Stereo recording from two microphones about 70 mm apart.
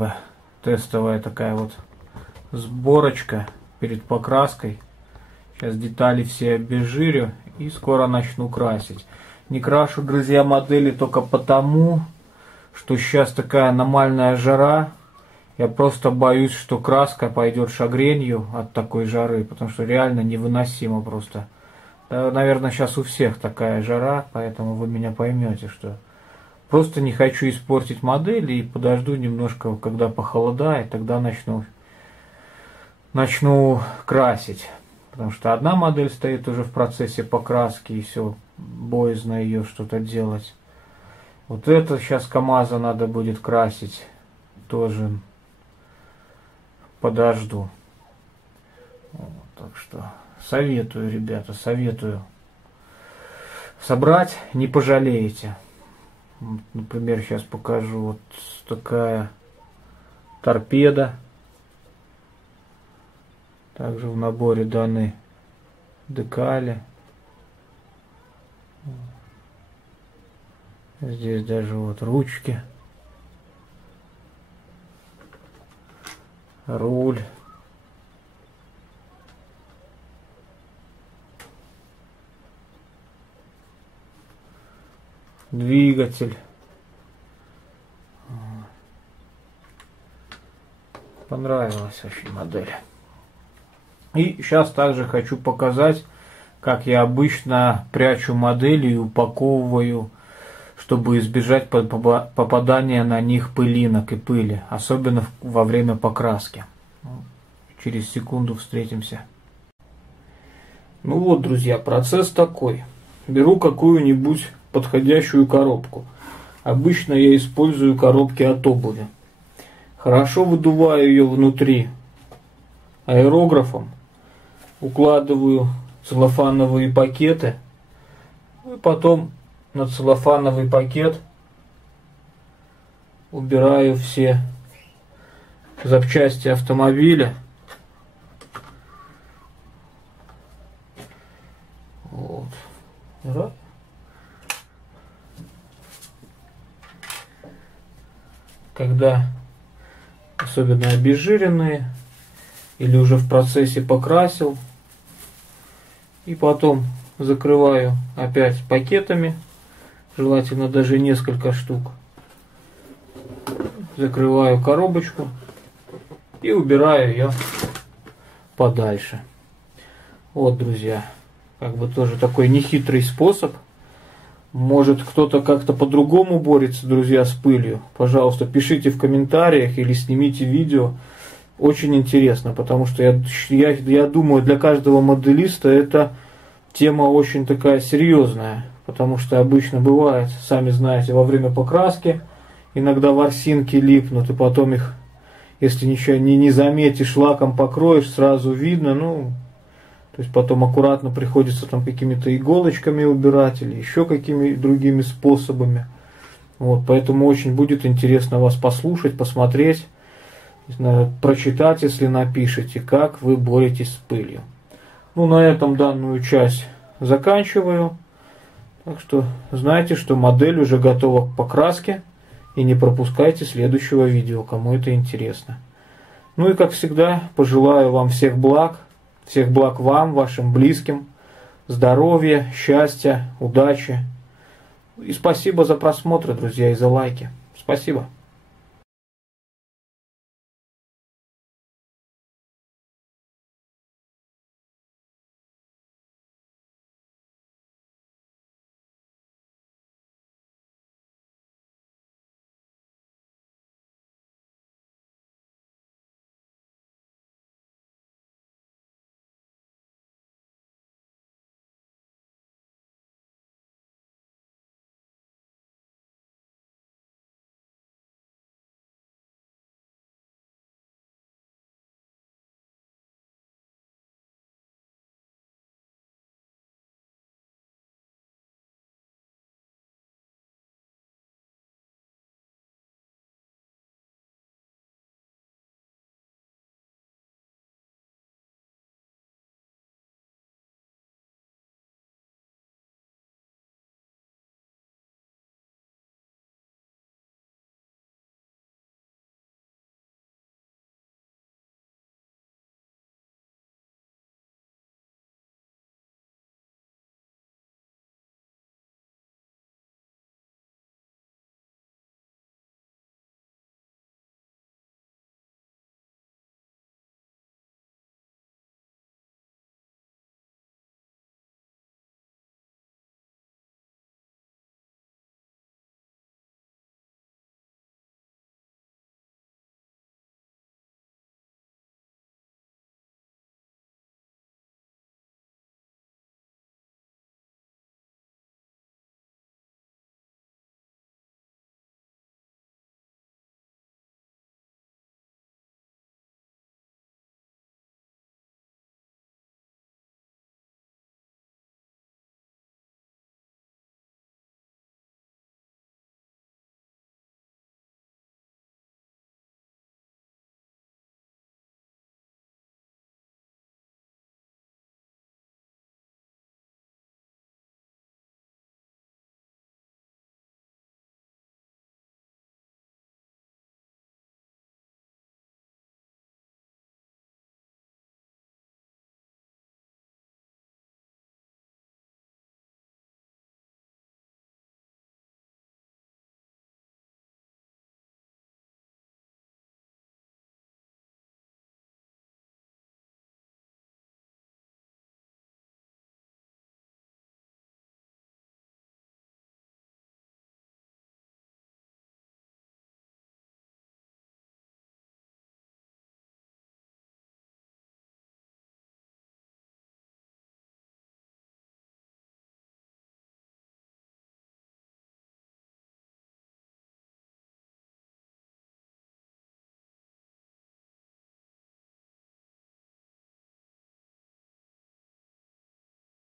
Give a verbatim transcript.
Тестовая такая вот сборочка перед покраской. Сейчас детали все обезжирю и скоро начну красить. Не крашу, друзья, модели только потому, что сейчас такая аномальная жара. Я просто боюсь, что краска пойдет шагренью от такой жары, потому что реально невыносимо просто. Да, наверное, сейчас у всех такая жара, поэтому вы меня поймете, что просто не хочу испортить модель и подожду немножко, когда похолодает, тогда начну, начну красить. Потому что одна модель стоит уже в процессе покраски, и все, боязно ее что-то делать. Вот это сейчас КамАЗа надо будет красить, тоже подожду. Вот, так что советую, ребята, советую собрать, не пожалеете. Вот, например, сейчас покажу вот такая торпеда. Также в наборе даны декали. Здесь даже вот ручки. Руль. Двигатель. Понравилась очень модель. И сейчас также хочу показать, как я обычно прячу модели и упаковываю, чтобы избежать попадания на них пылинок и пыли, особенно во время покраски. Через секунду встретимся. Ну вот, друзья, процесс такой. Беру какую-нибудь подходящую коробку. Обычно я использую коробки от обуви. Хорошо выдуваю ее внутри аэрографом. Укладываю целлофановые пакеты. И потом на целлофановый пакет убираю все запчасти автомобиля. Вот. Раз. Когда особенно обезжиренные или уже в процессе покрасил. И потом закрываю опять пакетами, желательно даже несколько штук. Закрываю коробочку и убираю ее подальше. Вот, друзья, как бы тоже такой нехитрый способ. Может, кто-то как-то по-другому борется, друзья, с пылью. Пожалуйста, пишите в комментариях или снимите видео. Очень интересно, потому что я, я, я думаю, для каждого моделиста эта тема очень такая серьезная. Потому что обычно бывает, сами знаете, во время покраски иногда ворсинки липнут, и потом их, если ничего не, не заметишь, лаком покроешь, сразу видно. Ну, то есть потом аккуратно приходится там какими-то иголочками убирать или еще какими другими способами. Вот, поэтому очень будет интересно вас послушать, посмотреть, прочитать, если напишите, как вы боретесь с пылью. Ну, на этом данную часть заканчиваю. Так что знайте, что модель уже готова к покраске. И не пропускайте следующего видео, кому это интересно. Ну и как всегда, пожелаю вам всех благ, всех благ вам, вашим близким, здоровья, счастья, удачи. И спасибо за просмотры, друзья, и за лайки. Спасибо.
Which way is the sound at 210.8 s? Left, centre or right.
Right.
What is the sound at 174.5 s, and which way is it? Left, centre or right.
Speech, right.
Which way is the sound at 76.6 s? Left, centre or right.
Right.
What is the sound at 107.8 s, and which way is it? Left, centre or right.
Speech, centre.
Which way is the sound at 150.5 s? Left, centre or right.
Right.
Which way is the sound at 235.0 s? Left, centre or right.
Right.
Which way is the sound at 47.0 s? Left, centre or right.
Right.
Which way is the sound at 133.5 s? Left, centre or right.
Right.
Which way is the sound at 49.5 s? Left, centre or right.
Right.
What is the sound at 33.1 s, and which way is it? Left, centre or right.
Speech, right.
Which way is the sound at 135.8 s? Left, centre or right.
Centre.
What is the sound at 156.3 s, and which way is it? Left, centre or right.
Speech, centre.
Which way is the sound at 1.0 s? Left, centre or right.
Centre.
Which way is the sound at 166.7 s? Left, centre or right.
Centre.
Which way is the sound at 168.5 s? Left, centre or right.
Right.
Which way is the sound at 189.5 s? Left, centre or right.
Right.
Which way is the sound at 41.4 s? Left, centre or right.
Right.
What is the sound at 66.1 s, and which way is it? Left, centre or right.
Speech, centre.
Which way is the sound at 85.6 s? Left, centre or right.
Right.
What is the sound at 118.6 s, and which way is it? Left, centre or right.
Speech, right.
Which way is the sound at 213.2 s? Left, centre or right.
Centre.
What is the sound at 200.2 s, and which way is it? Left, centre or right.
Speech, centre.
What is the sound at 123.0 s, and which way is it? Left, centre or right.
Speech, right.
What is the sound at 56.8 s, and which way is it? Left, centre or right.
Speech, right.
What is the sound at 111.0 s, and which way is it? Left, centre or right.
Speech, right.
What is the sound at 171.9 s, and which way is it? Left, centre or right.
Speech, centre.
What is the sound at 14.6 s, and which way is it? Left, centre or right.
Speech, centre.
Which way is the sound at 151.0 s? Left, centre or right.
Right.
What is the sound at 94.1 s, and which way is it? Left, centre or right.
Speech, right.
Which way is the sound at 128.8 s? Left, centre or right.
Centre.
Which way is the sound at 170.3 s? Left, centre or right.
Right.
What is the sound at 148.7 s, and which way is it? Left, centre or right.
Speech, centre.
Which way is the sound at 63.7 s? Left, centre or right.
Centre.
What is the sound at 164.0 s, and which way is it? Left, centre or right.
Speech, right.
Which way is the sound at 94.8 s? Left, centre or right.
Right.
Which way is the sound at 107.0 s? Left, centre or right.
Centre.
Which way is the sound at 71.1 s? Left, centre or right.
Centre.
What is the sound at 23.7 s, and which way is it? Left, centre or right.
Speech, right.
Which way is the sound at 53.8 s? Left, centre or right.
Right.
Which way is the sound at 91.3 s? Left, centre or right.
Right.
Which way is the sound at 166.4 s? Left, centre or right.
Centre.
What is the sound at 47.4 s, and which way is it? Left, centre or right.
Speech, right.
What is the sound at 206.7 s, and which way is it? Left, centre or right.
Speech, right.